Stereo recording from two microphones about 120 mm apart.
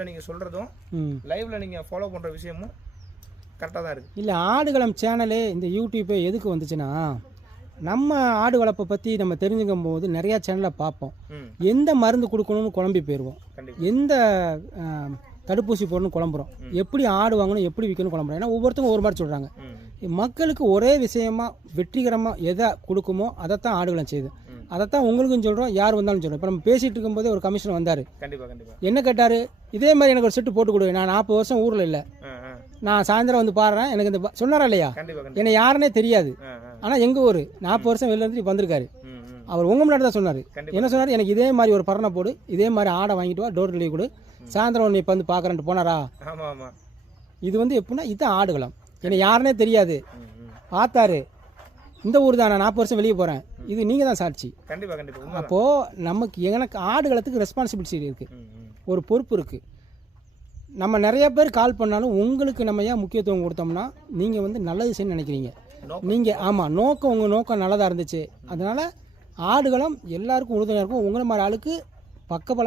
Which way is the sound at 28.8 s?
35° right (ahead or behind).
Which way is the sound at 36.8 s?
30° right (ahead or behind).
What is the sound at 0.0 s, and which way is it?
Speech, 15° right (ahead or behind).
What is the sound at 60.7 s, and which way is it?
Speech, 30° right (ahead or behind).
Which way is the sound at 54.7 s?
20° right (ahead or behind).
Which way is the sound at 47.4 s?
30° right (ahead or behind).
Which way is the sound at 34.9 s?
15° right (ahead or behind).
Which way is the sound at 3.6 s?
15° right (ahead or behind).